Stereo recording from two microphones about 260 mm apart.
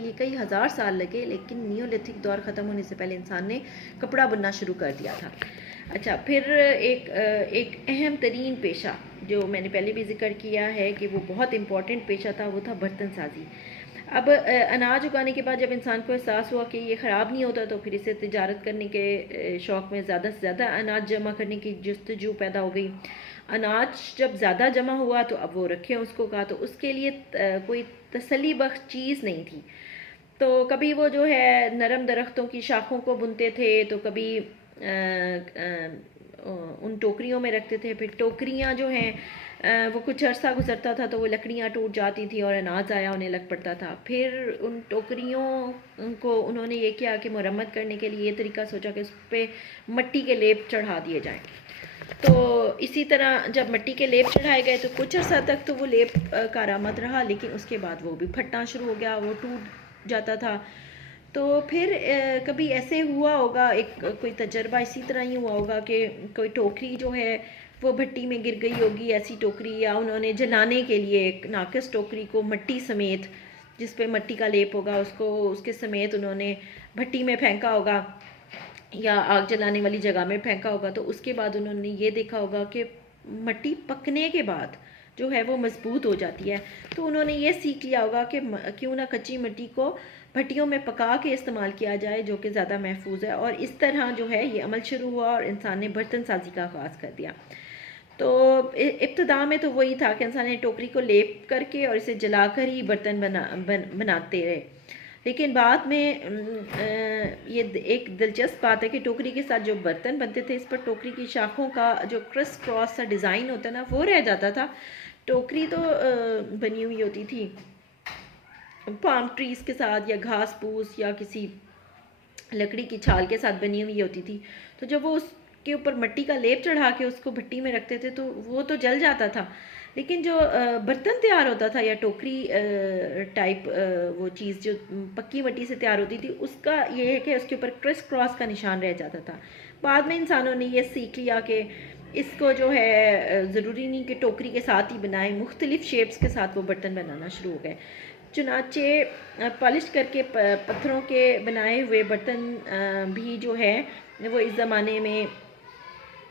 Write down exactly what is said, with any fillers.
लिए कई हज़ार साल लगे, लेकिन नियोलिथिक दौर ख़त्म होने से पहले इंसान ने कपड़ा बुनना शुरू कर दिया था। अच्छा, फिर एक एक अहम तरीन पेशा जो मैंने पहले भी जिक्र किया है कि वो बहुत इम्पॉर्टेंट पेशा था, वो था बर्तन साजी। अब अनाज उगाने के बाद जब इंसान को एहसास हुआ कि ये ख़राब नहीं होता, तो फिर इसे तिजारत करने के शौक़ में ज़्यादा से ज़्यादा अनाज जमा करने की जस्तजू पैदा हो गई। अनाज जब ज़्यादा जमा हुआ तो अब वो रखें उसको कहा, तो उसके लिए कोई तसल्ली बख्श चीज़ नहीं थी। तो कभी वो जो है नरम दरख्तों की शाखों को बुनते थे, तो कभी आ, आ, उन टोकरियों में रखते थे। फिर टोकरियाँ जो हैं वो कुछ अर्सा गुजरता था तो वो लकड़ियाँ टूट जाती थी और अनाज ज़ाया होने लग पड़ता था। फिर उन टोकरियों को उन्होंने ये किया कि मरम्मत करने के लिए ये तरीका सोचा कि उस पर मिट्टी के लेप चढ़ा दिए जाएं। तो इसी तरह जब मिट्टी के लेप चढ़ाए गए तो कुछ अर्सा तक तो वो लेप कारामद रहा, लेकिन उसके बाद वो भी फटना शुरू हो गया, वो टूट जाता था। तो फिर ए, कभी ऐसे हुआ होगा, एक कोई तजर्बा इसी तरह ही हुआ होगा कि कोई टोकरी जो है वो भट्टी में गिर गई होगी, ऐसी टोकरी, या उन्होंने जलाने के लिए एक नाकिस टोकरी को मिट्टी समेत, जिस पे मिट्टी का लेप होगा, उसको उसके समेत उन्होंने भट्टी में फेंका होगा या आग जलाने वाली जगह में फेंका होगा। तो उसके बाद उन्होंने ये देखा होगा कि मिट्टी पकने के बाद जो है वो मजबूत हो जाती है। तो उन्होंने ये सीख लिया होगा कि क्यों ना कच्ची मिट्टी को भट्टियों में पका के इस्तेमाल किया जाए, जो कि ज़्यादा महफूज है। और इस तरह जो है ये अमल शुरू हुआ और इंसान ने बर्तन साजी का आगाज़ कर दिया। तो इब्तिदा में तो वही था कि इंसान ने टोकरी को लेप करके और इसे जलाकर ही बर्तन बना बन, बनाते रहे। लेकिन बाद में ये एक दिलचस्प बात है कि टोकरी के साथ जो बर्तन बनते थे, इस पर टोकरी की शाखों का जो क्रिस क्रॉस सा डिज़ाइन होता है ना, वो रह जाता था। टोकरी तो बनी हुई होती थी पाम ट्रीज़ के साथ या घास फूस या किसी लकड़ी की छाल के साथ बनी हुई होती थी। तो जब वो उसके ऊपर मिट्टी का लेप चढ़ा के उसको भट्टी में रखते थे तो वो तो जल जाता था, लेकिन जो बर्तन तैयार होता था या टोकरी टाइप वो चीज़ जो पक्की मिट्टी से तैयार होती थी, उसका ये है कि उसके ऊपर क्रिस क्रॉस का निशान रह जाता था। बाद में इंसानों ने ये सीख लिया कि इसको जो है ज़रूरी नहीं कि टोकरी के साथ ही बनाए, मुख्तलिफ़ शेप्स के साथ वो बर्तन बनाना शुरू हो गए। चुनाचे पॉलिश करके पत्थरों के बनाए हुए बर्तन भी जो है वो इस ज़माने में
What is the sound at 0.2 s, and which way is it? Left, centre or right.
A woman's voice, centre.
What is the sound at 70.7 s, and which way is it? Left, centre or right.
Speech, left.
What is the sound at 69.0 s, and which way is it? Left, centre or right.
A woman's voice, centre.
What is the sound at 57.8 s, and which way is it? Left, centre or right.
Speech, left.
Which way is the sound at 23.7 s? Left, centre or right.
Centre.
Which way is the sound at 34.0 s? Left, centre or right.
Left.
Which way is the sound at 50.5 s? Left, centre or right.
Centre.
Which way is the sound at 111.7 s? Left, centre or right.
Centre.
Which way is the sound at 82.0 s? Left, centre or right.
Centre.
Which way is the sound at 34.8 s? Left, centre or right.
Centre.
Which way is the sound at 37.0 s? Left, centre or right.
Left.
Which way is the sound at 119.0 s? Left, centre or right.
Centre.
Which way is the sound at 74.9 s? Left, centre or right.
Left.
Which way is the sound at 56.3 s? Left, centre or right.
Centre.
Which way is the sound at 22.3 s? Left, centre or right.
Centre.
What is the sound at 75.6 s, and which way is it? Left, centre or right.
A woman's voice, centre.